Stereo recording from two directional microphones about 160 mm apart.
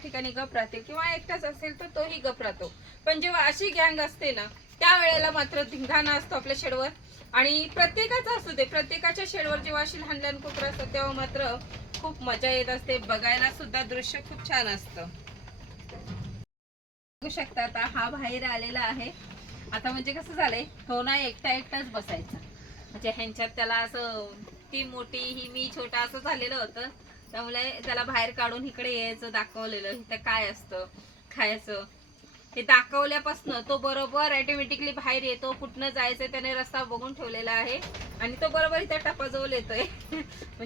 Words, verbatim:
ठिकाणी गप राहते किंवा एकटाच असेल तर तोही गप राहतो. पण जेव्हा अशी गँग असते ना त्यावेळेला मात्र धिंगाणा असतो आपल्या शेडवर. आणि प्रत्येकाचं असू दे, प्रत्येकाच्या शेडवर जेव्हा अशी लहान लहान कुत्रं असतात तेव्हा मात्र खूप मजा येत असते. बघायला सुद्धा दृश्य खूप छान असतं. बघू शकता आता हा बाहेर आलेला आहे. आता म्हणजे कसं झालंय, तो ना एकटा एकटाच बसायचा. म्हणजे ह्यांच्यात त्याला असं ती मोठी ही मी छोटा असं झालेलं होतं. त्यामुळे त्याला बाहेर काढून इकडे यायचं, दाखवलेलं इथं काय असतं खायचं हे दाखवल्यापासून तो बरोबर ऑटोमॅटिकली बाहेर येतो. कुठनं जायचं त्याने रस्ता बघून ठेवलेला आहे आणि तो बरोबर इथं टपाजवळ येतोय.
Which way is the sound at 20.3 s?
15° left (ahead or behind).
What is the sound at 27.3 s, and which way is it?
A woman's voice, 10° left (ahead or behind).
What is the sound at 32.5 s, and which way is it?
A woman's voice, 10° left (ahead or behind).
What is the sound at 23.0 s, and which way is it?
A woman's voice, 10° left (ahead or behind).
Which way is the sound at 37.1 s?
20° left (ahead or behind).